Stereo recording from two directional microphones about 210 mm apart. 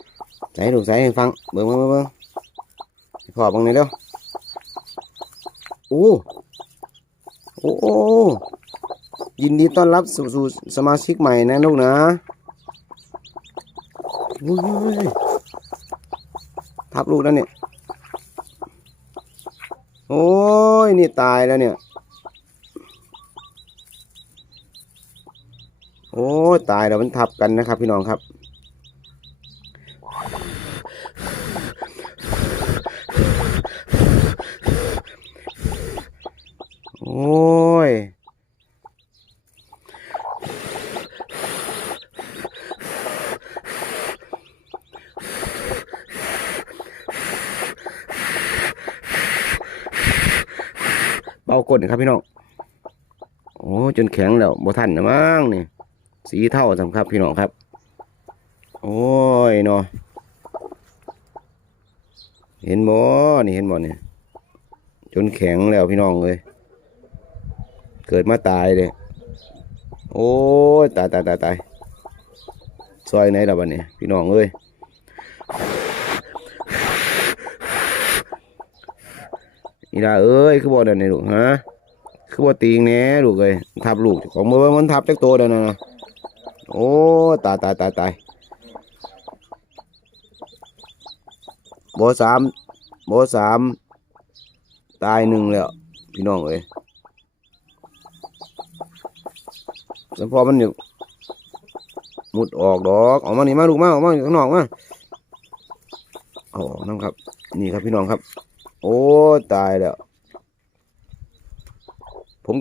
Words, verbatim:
ใส่ดูใส่ให้ฟังเบิ่งเบิ่งเบิ่งพอบังไหนเด้อโอ้โอ้โอ้ยินดีต้อนรับสู่สู่สมาชิกใหม่นะลูกนะอุ้ยทับลูกแล้วเนี่ยโอ้ยนี่ตายแล้วเนี่ยโอ้ยตายแล้วมันทับกันนะครับพี่น้องครับโอ้ยเบากดนะครับพี่น้องโอ้จนแข็งแล้วบ่ทันนะมั้งนี่สีเท่าสำครับพี่น้องครับโอ้ยเนาะเห็นบ่นี่เห็นบ่เนี่ยจนแข็งแล้วพี่น้องเลยเกิดมาตายเลยโอ้ยตายตายตายตายซอยไหนล่ะบ้านนี้พี่น้องเอ้ยนี่ล่ะเอ้ยคือบ่ได้ในลูกฮะคือบ่ตีงแน่ลูกเอ้ยทับลูกของมือมันทับจักตัวเด้อนะโอ้ตายตายตายตายโบสามโบสามตายหนึ่งแล้วพี่น้องเอ้ยแล้วพอมันอยู่มุดออกดอกออกมานี่มาลูกมาออกมาข้างนอกมาโอ้น้องครับนี่ครับพี่น้องครับโอ้ตายแล้ว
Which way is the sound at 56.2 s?
45° left (ahead or behind).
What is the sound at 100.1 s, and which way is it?
Chicken, 10° left (ahead or behind).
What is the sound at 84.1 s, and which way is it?
Speech, 30° left (ahead or behind).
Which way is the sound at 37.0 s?
10° left (ahead or behind).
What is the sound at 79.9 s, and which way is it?
Speech, 50° left (ahead or behind).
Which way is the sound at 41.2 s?
30° left (ahead or behind).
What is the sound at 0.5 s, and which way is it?
Speech, 25° left (ahead or behind).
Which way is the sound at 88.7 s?
15° left (ahead or behind).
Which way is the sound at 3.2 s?
15° left (ahead or behind).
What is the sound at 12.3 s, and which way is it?
Chicken, 40° left (ahead or behind).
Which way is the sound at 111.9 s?
40° left (ahead or behind).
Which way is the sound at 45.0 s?
50° left (ahead or behind).